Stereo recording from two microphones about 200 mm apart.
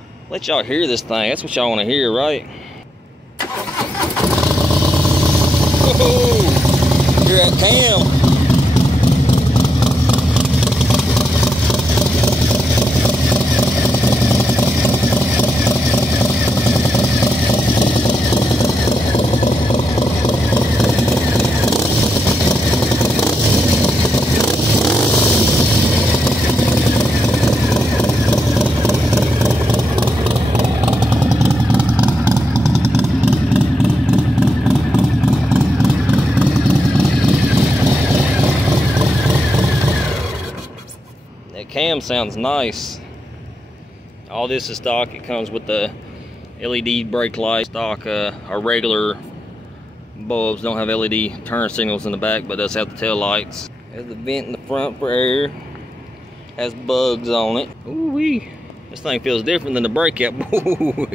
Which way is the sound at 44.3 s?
Centre (ahead or behind).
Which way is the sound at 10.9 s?
Centre (ahead or behind).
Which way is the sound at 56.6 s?
Centre (ahead or behind).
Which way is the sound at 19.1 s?
30° left (ahead or behind).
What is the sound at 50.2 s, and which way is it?
Speech, 5° left (ahead or behind).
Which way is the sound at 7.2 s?
20° right (ahead or behind).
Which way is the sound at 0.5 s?
Centre (ahead or behind).